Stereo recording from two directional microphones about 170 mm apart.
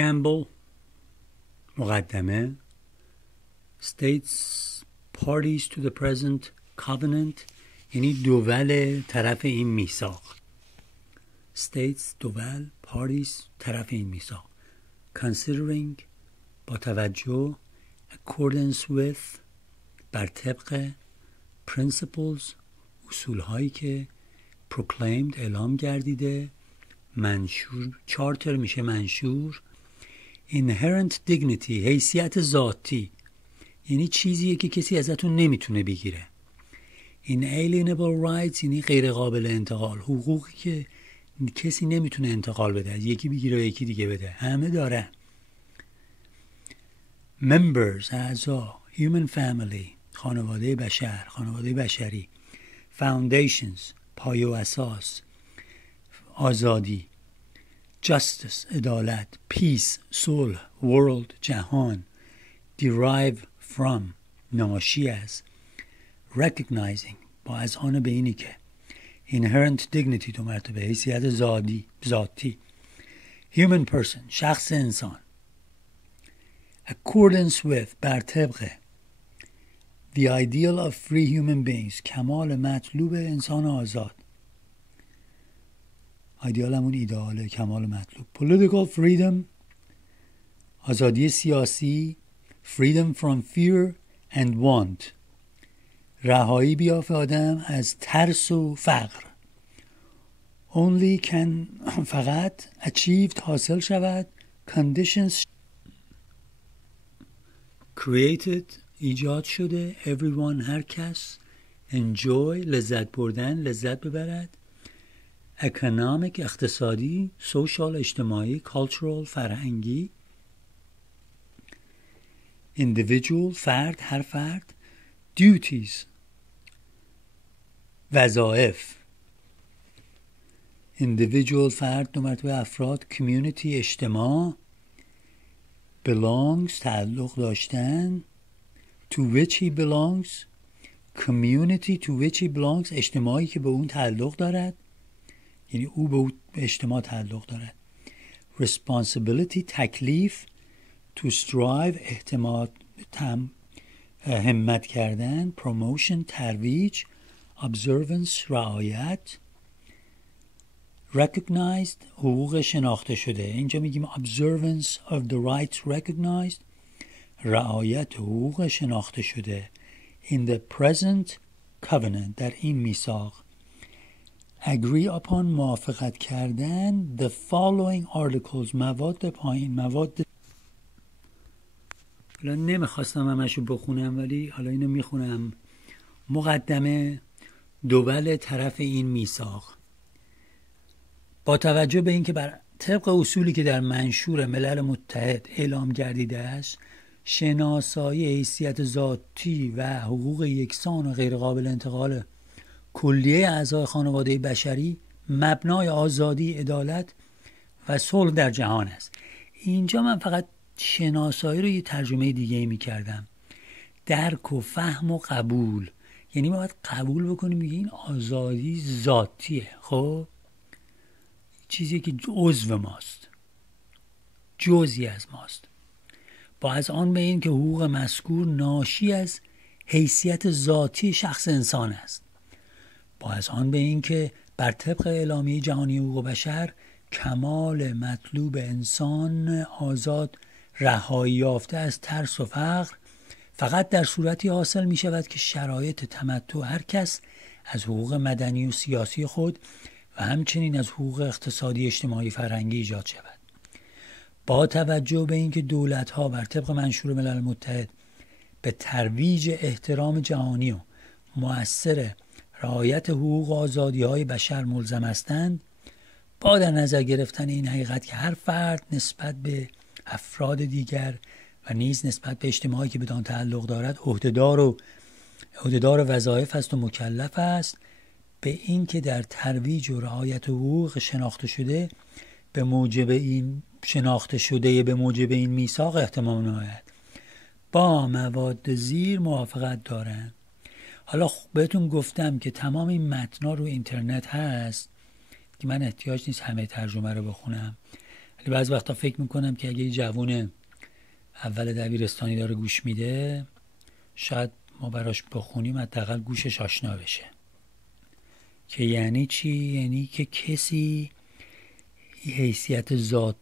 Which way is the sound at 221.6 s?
10° left (ahead or behind).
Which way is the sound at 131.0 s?
10° left (ahead or behind).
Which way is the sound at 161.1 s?
10° left (ahead or behind).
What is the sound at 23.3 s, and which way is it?
Speech, 10° left (ahead or behind).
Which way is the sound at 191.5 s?
15° left (ahead or behind).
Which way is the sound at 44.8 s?
10° left (ahead or behind).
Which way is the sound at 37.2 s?
10° left (ahead or behind).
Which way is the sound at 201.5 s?
15° left (ahead or behind).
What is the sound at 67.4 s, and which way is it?
Speech, 10° left (ahead or behind).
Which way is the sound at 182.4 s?
15° left (ahead or behind).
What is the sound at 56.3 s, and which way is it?
Speech, 10° left (ahead or behind).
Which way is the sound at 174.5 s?
10° left (ahead or behind).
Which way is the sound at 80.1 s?
10° left (ahead or behind).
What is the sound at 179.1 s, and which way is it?
Speech, 15° left (ahead or behind).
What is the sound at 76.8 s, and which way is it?
Speech, 10° left (ahead or behind).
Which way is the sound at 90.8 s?
10° left (ahead or behind).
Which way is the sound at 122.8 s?
10° left (ahead or behind).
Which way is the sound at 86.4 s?
10° left (ahead or behind).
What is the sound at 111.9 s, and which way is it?
Speech, 10° left (ahead or behind).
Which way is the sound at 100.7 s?
10° left (ahead or behind).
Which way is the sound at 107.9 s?
10° left (ahead or behind).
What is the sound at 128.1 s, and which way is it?
Speech, 10° left (ahead or behind).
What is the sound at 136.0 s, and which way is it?
Speech, 10° left (ahead or behind).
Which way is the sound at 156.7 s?
10° left (ahead or behind).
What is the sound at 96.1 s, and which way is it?
Speech, 10° left (ahead or behind).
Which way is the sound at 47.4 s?
10° left (ahead or behind).